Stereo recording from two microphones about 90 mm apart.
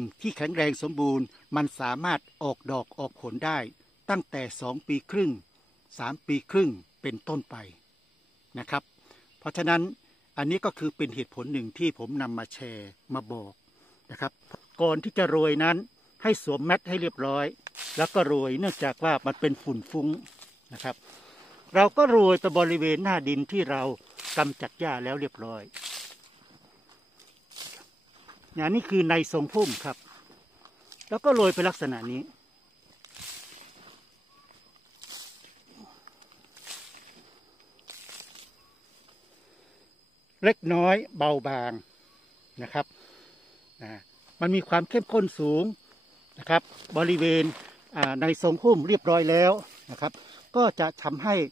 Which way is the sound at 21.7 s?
10° right (ahead or behind).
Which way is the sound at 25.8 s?
Centre (ahead or behind).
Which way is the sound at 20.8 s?
5° left (ahead or behind).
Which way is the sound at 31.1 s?
10° right (ahead or behind).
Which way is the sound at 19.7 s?
20° left (ahead or behind).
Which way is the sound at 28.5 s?
25° right (ahead or behind).